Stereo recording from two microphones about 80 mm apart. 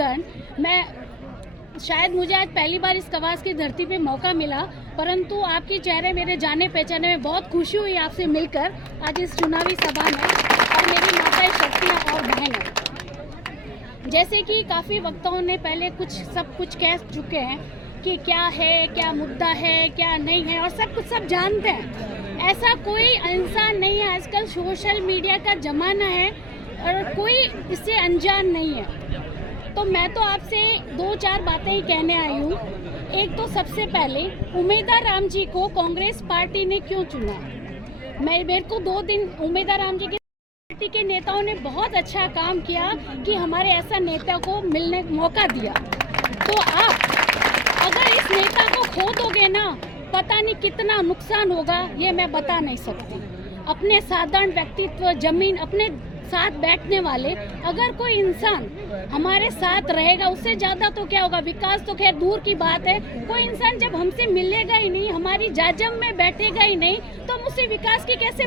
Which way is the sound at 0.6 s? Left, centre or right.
Left.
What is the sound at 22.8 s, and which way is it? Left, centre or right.
Speech, left.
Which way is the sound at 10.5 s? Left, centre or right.
Right.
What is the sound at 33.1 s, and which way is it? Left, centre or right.
Speech, left.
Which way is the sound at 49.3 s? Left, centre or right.
Left.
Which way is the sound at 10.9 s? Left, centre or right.
Right.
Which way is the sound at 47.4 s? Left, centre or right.
Right.